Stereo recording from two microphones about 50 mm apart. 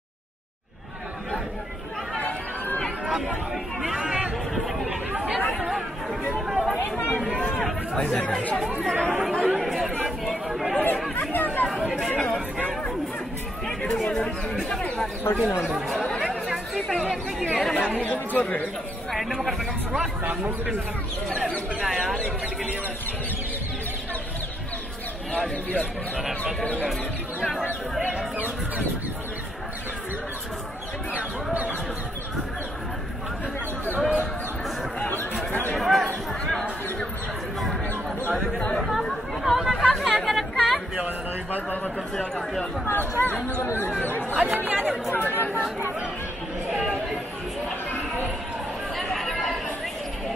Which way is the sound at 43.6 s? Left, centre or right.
Left.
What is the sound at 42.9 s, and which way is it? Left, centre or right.
Chatter, left.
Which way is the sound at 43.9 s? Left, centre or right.
Left.